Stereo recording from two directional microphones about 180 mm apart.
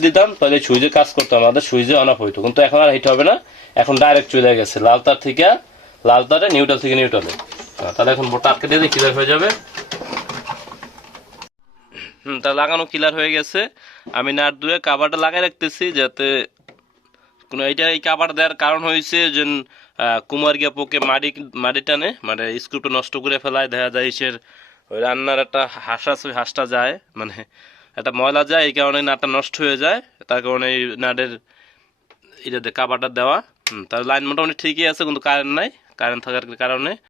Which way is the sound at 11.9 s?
Centre (ahead or behind).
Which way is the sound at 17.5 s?
Centre (ahead or behind).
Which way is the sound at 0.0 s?
45° left (ahead or behind).